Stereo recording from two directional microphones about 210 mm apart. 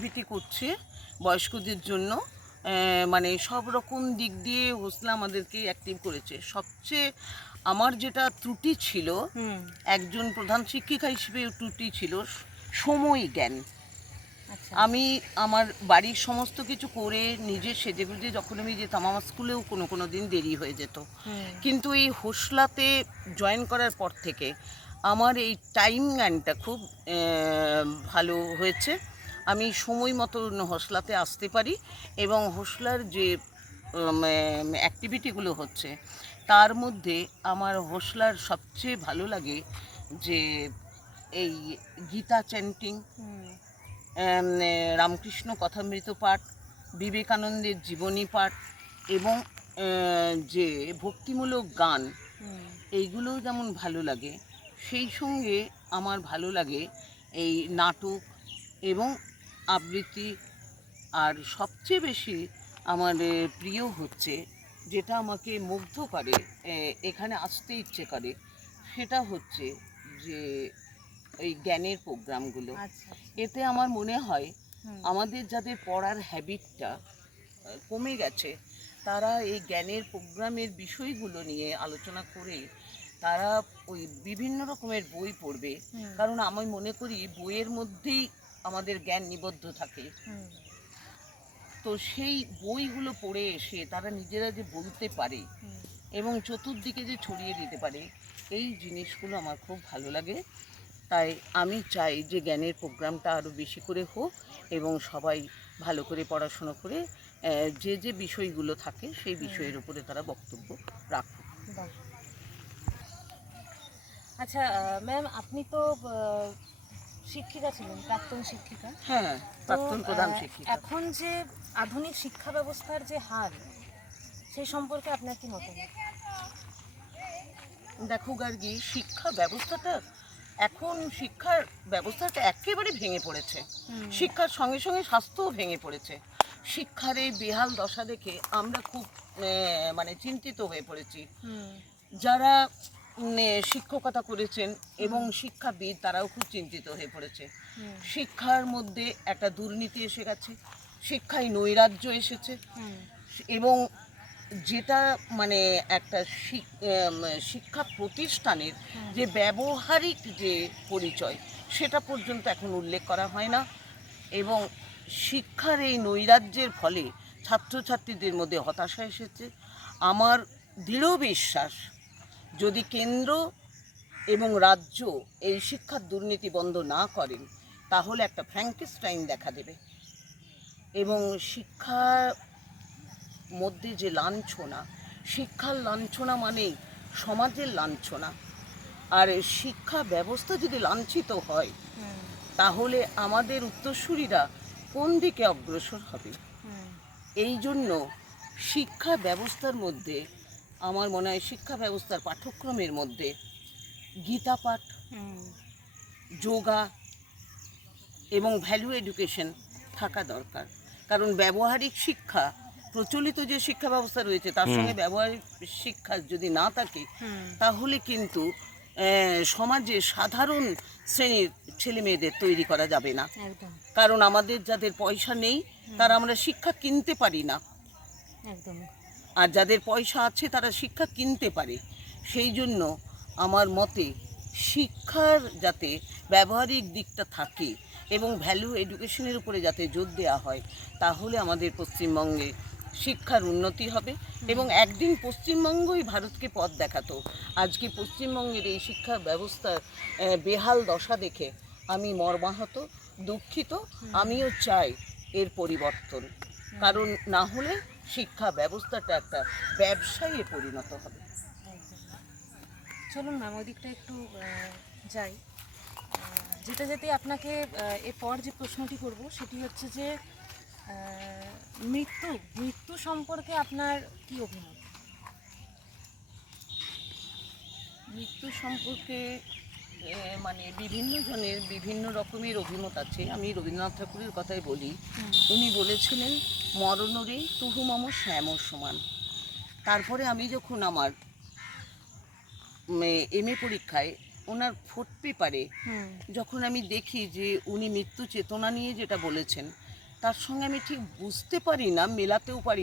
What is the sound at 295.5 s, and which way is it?
Speech, 40° right (ahead or behind).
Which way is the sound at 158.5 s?
25° right (ahead or behind).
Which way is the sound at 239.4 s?
15° right (ahead or behind).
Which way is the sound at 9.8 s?
Centre (ahead or behind).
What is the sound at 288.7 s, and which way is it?
Speech, 20° right (ahead or behind).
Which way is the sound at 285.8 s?
15° right (ahead or behind).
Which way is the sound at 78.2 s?
10° right (ahead or behind).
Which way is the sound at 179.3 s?
10° right (ahead or behind).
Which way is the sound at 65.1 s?
10° right (ahead or behind).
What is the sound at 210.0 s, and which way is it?
Speech, 30° right (ahead or behind).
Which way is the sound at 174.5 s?
10° right (ahead or behind).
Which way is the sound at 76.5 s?
Centre (ahead or behind).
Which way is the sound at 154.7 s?
10° right (ahead or behind).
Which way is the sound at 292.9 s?
15° right (ahead or behind).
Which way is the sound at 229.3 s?
10° right (ahead or behind).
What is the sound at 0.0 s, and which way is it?
A man's voice, 10° left (ahead or behind).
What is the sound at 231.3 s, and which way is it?
Speech, 10° right (ahead or behind).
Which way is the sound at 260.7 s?
5° left (ahead or behind).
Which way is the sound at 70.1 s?
5° right (ahead or behind).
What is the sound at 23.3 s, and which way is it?
Speech, centre (ahead or behind).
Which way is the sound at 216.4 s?
10° right (ahead or behind).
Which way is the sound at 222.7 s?
10° right (ahead or behind).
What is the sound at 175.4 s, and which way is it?
Speech, 35° right (ahead or behind).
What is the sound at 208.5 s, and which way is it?
Speech, 30° right (ahead or behind).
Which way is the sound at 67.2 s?
10° right (ahead or behind).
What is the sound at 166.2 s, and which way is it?
Speech, 35° right (ahead or behind).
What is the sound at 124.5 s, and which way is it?
Speech, 10° right (ahead or behind).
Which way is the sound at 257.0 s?
5° right (ahead or behind).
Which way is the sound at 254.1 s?
30° right (ahead or behind).